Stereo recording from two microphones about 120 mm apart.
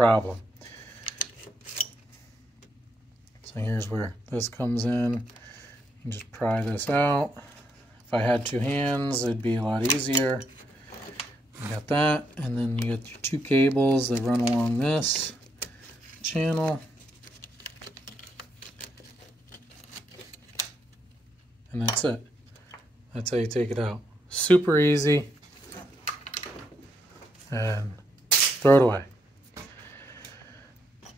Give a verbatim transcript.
problem. So here's where this comes in. You just pry this out. If I had two hands, it'd be a lot easier. You got that, and then you got your two cables that run along this channel. And that's it. That's how you take it out. Super easy. And throw it away.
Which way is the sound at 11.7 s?
10° left (ahead or behind).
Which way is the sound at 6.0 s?
20° left (ahead or behind).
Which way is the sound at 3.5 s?
20° left (ahead or behind).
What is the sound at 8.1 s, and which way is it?
Speech, 10° left (ahead or behind).